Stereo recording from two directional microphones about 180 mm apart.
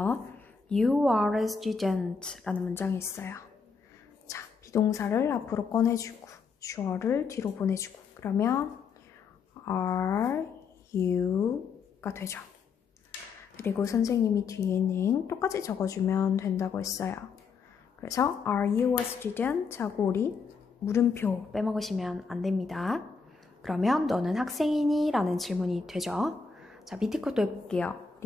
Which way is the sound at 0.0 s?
10° left (ahead or behind).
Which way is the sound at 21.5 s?
Centre (ahead or behind).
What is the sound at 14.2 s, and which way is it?
Speech, 20° left (ahead or behind).